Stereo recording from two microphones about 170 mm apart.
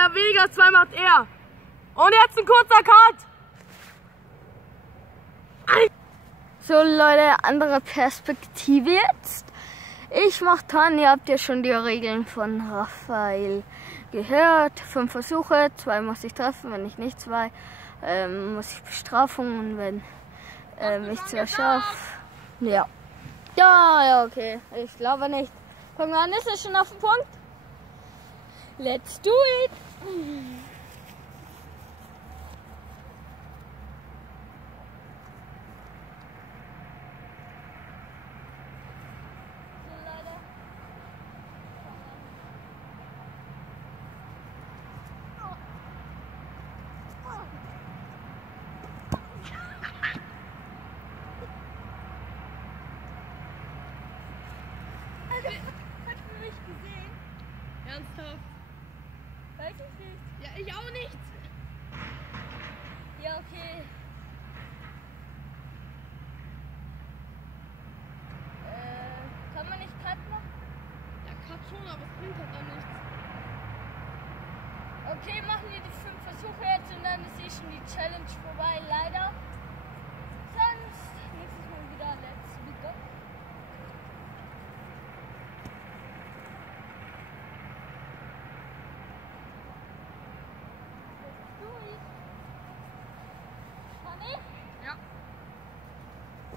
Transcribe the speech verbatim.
Weniger, zwei macht er. Und jetzt ein kurzer Cut. So Leute, andere Perspektive jetzt. Ich mach Turn, ihr habt ja schon die Regeln von Raphael gehört. Fünf Versuche, zwei muss ich treffen, wenn ich nicht zwei, ähm, muss ich Bestrafung und wenn ähm, ich zwei schaffe. Ja. Ja, ja, okay. Ich glaube nicht. Fangen wir an, ist es schon auf den Punkt? Let's do it! Hat für mich gesehen? Ernsthaft? Weiß ich nicht. Ja, ich auch nicht. Ja, okay. Äh, kann man nicht Cut machen? Ja, Cut schon, aber es bringt halt auch nichts. Okay, machen wir die fünf Versuche jetzt und dann ist eh schon die Challenge vorbei, leider. Sonst nächstes Mal wieder Let's Go.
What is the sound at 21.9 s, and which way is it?
Speech, 15° right (ahead or behind).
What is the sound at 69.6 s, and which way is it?
Vehicle, 50° right (ahead or behind).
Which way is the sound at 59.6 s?
55° right (ahead or behind).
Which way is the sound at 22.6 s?
25° right (ahead or behind).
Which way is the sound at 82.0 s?
55° right (ahead or behind).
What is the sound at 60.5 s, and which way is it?
A woman's voice, centre (ahead or behind).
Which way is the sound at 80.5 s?
50° right (ahead or behind).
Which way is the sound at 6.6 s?
10° right (ahead or behind).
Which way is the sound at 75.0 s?
50° right (ahead or behind).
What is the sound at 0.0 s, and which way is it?
Speech, 10° left (ahead or behind).